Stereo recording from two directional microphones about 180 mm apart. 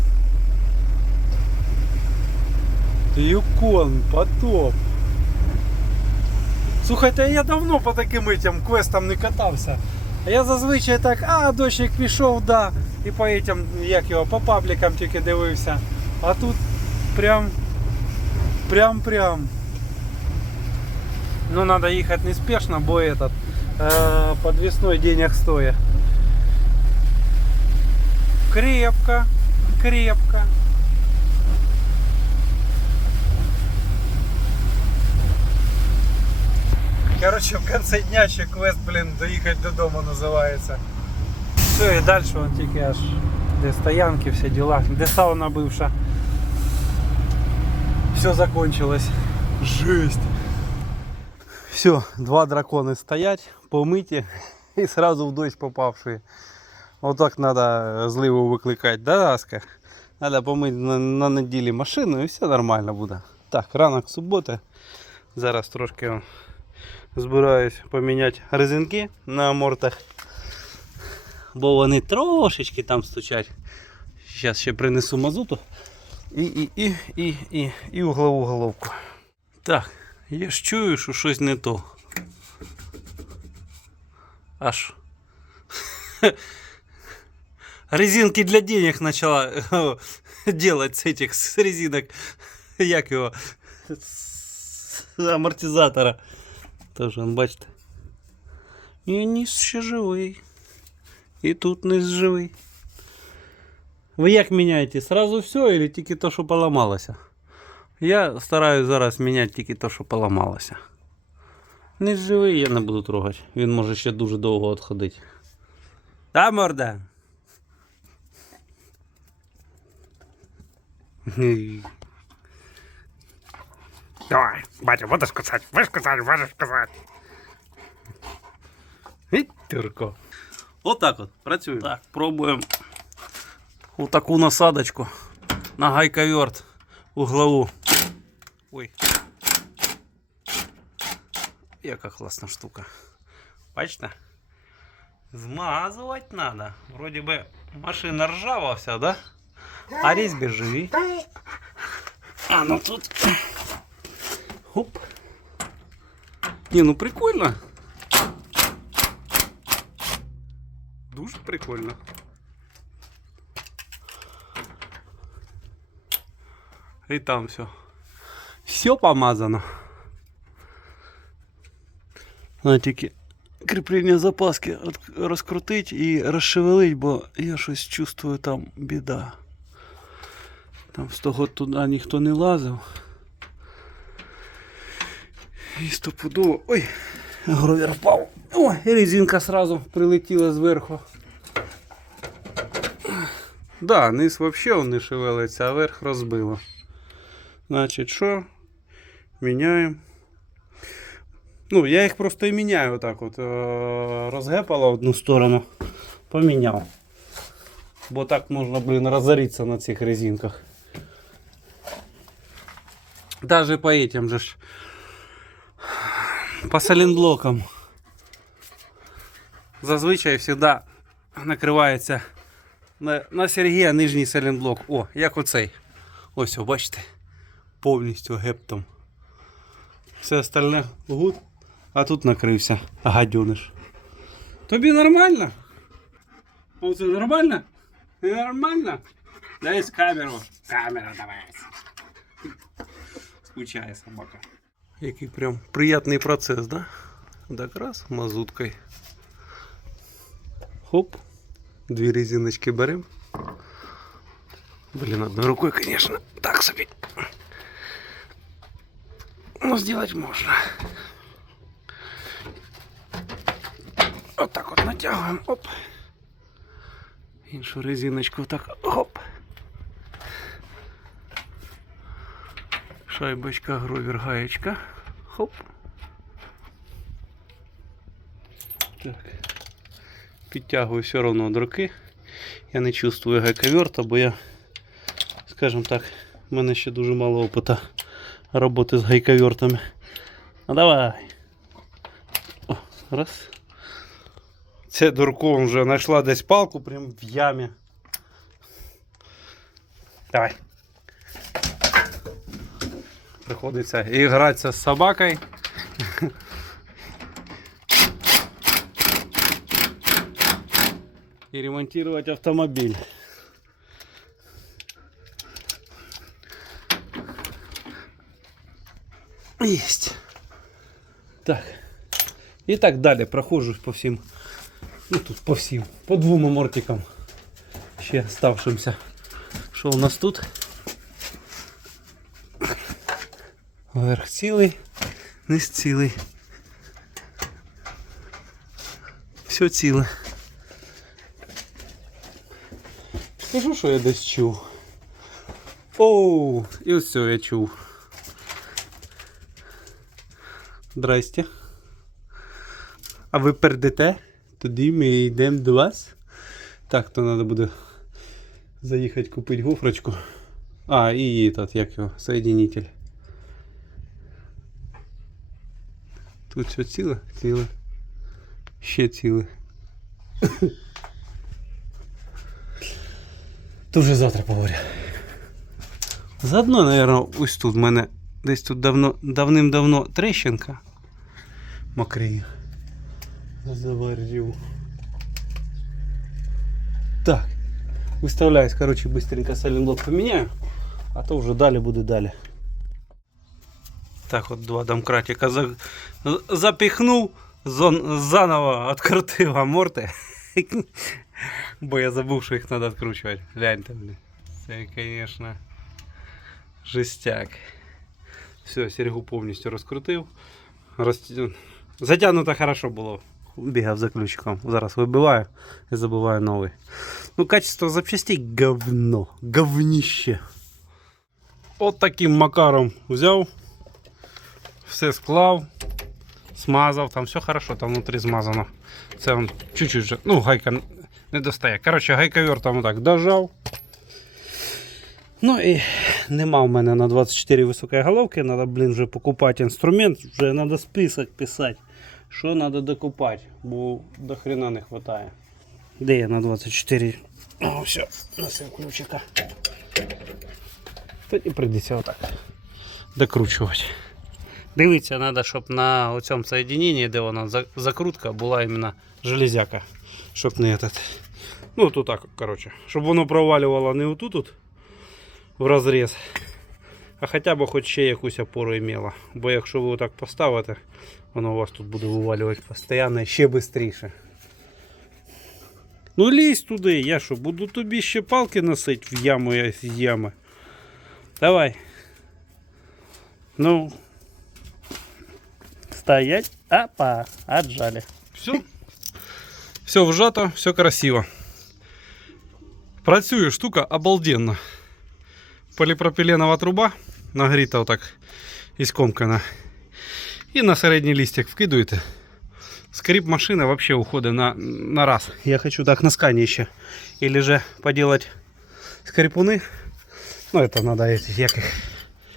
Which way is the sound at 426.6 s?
20° right (ahead or behind).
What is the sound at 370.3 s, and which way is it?
Cough, 60° right (ahead or behind).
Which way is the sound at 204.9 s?
45° right (ahead or behind).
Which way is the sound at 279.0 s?
50° right (ahead or behind).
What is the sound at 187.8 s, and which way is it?
Speech, 25° right (ahead or behind).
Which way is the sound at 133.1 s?
Centre (ahead or behind).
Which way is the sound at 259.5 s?
20° right (ahead or behind).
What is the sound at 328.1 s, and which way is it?
Speech, 45° right (ahead or behind).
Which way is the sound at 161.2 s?
15° right (ahead or behind).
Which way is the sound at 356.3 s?
10° right (ahead or behind).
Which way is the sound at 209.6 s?
30° right (ahead or behind).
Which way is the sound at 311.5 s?
30° right (ahead or behind).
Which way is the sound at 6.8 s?
30° right (ahead or behind).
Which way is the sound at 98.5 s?
30° right (ahead or behind).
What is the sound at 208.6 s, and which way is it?
Speech, 20° right (ahead or behind).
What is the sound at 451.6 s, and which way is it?
Speech, 45° right (ahead or behind).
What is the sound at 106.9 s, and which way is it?
Speech, 15° right (ahead or behind).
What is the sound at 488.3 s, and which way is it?
Speech, centre (ahead or behind).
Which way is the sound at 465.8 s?
5° right (ahead or behind).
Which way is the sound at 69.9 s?
25° right (ahead or behind).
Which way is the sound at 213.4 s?
20° right (ahead or behind).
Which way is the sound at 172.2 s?
30° right (ahead or behind).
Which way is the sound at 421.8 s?
10° right (ahead or behind).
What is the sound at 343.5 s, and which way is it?
Speech, 35° right (ahead or behind).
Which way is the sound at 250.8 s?
35° right (ahead or behind).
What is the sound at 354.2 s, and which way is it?
Speech, 45° right (ahead or behind).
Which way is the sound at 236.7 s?
5° left (ahead or behind).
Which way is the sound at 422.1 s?
25° right (ahead or behind).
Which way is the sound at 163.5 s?
40° right (ahead or behind).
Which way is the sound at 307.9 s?
50° right (ahead or behind).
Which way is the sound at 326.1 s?
45° right (ahead or behind).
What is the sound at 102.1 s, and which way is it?
Speech, 15° right (ahead or behind).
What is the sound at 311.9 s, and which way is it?
Speech, 50° right (ahead or behind).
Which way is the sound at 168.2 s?
25° right (ahead or behind).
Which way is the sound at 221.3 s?
Centre (ahead or behind).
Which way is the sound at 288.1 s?
30° right (ahead or behind).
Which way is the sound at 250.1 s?
55° right (ahead or behind).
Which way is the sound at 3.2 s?
35° right (ahead or behind).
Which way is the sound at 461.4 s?
25° right (ahead or behind).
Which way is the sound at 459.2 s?
40° right (ahead or behind).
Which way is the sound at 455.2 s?
25° right (ahead or behind).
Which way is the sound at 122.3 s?
5° left (ahead or behind).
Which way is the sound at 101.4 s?
5° left (ahead or behind).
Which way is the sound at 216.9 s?
40° right (ahead or behind).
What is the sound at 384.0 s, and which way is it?
Speech, 50° right (ahead or behind).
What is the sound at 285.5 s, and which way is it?
Typing, 35° right (ahead or behind).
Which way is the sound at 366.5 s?
Centre (ahead or behind).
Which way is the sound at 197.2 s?
40° right (ahead or behind).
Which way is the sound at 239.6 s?
5° left (ahead or behind).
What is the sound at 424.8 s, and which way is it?
Speech, 10° right (ahead or behind).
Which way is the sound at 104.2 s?
50° right (ahead or behind).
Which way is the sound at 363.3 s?
35° right (ahead or behind).